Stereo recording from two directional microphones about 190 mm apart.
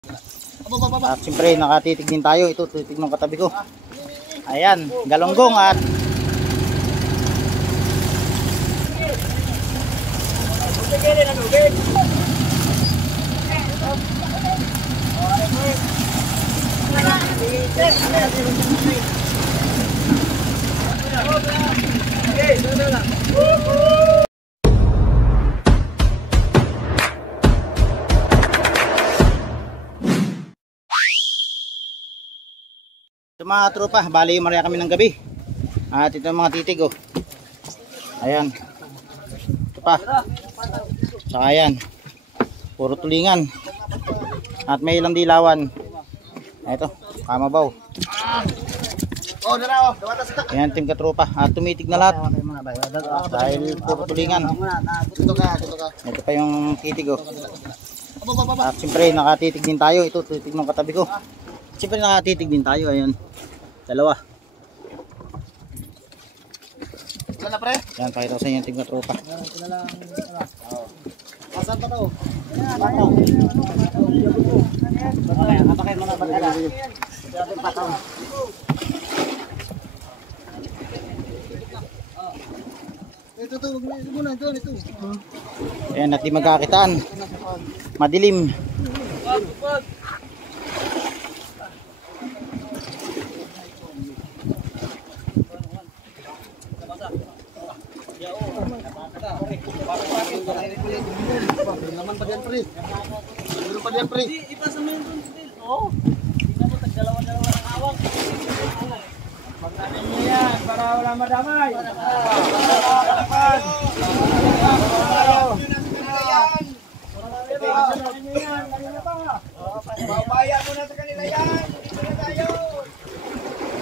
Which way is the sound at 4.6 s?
5° left (ahead or behind).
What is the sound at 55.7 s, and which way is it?
Speech, 20° right (ahead or behind).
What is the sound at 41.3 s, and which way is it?
Speech, 35° right (ahead or behind).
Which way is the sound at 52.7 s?
35° left (ahead or behind).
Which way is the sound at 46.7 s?
25° right (ahead or behind).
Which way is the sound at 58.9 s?
10° right (ahead or behind).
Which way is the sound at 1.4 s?
10° right (ahead or behind).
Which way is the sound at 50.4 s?
25° right (ahead or behind).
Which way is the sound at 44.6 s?
10° right (ahead or behind).